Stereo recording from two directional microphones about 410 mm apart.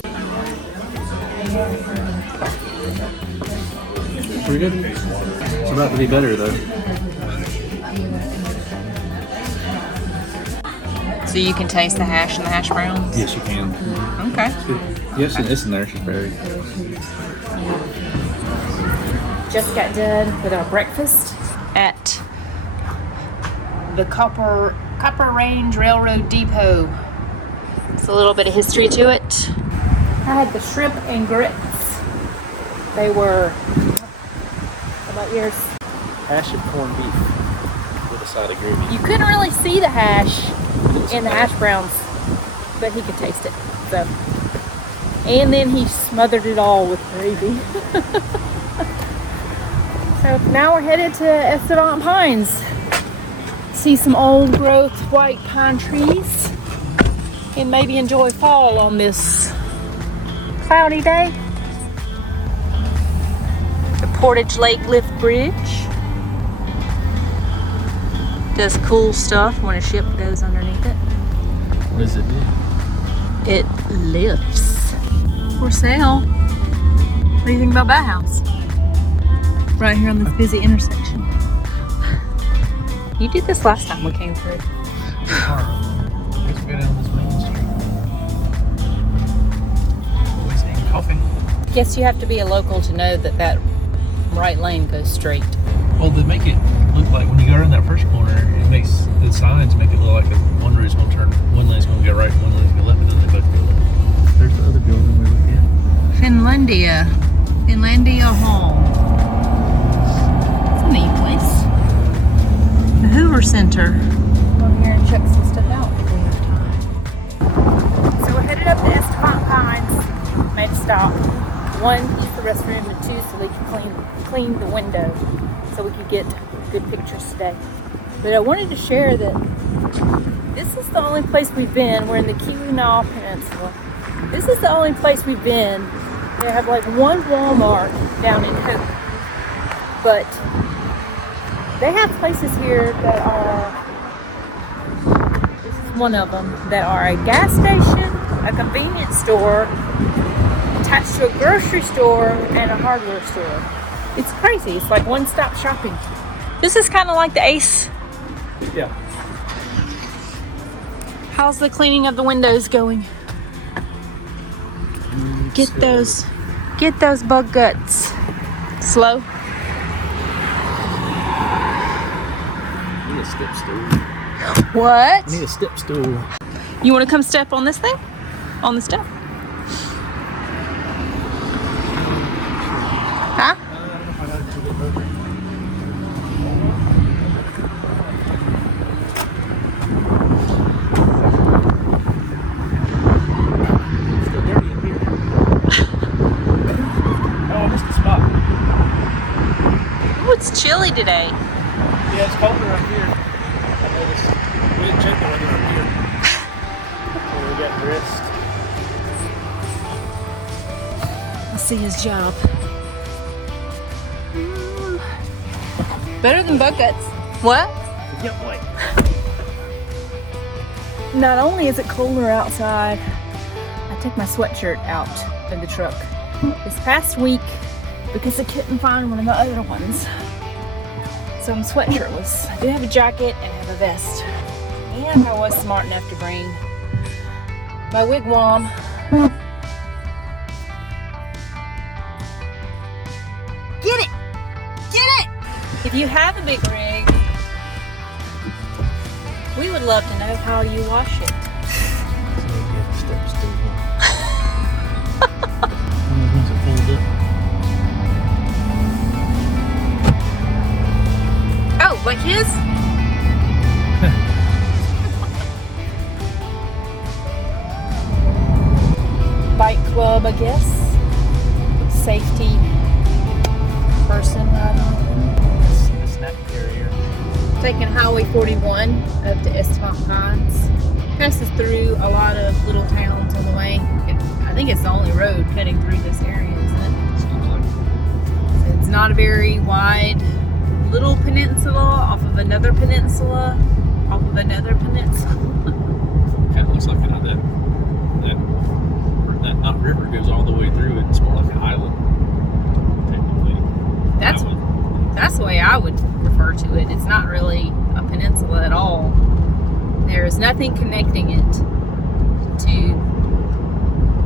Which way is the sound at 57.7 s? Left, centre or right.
Centre.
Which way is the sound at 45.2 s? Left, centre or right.
Centre.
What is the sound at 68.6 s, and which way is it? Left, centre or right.
Speech, centre.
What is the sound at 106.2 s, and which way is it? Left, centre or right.
Speech, centre.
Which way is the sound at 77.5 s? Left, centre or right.
Centre.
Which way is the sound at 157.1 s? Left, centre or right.
Centre.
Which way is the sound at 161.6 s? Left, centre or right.
Centre.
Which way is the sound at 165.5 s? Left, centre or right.
Centre.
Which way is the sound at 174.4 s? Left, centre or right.
Centre.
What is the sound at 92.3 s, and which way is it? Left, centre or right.
Speech, centre.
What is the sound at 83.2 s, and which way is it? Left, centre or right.
Speech, centre.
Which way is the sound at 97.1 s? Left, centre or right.
Centre.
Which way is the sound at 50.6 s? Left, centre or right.
Centre.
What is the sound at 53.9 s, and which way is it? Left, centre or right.
Speech, centre.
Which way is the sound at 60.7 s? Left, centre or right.
Centre.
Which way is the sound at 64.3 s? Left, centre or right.
Centre.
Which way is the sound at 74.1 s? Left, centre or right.
Centre.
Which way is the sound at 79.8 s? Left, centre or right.
Centre.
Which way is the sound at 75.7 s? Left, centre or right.
Centre.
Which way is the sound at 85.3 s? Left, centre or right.
Centre.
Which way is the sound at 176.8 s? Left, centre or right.
Centre.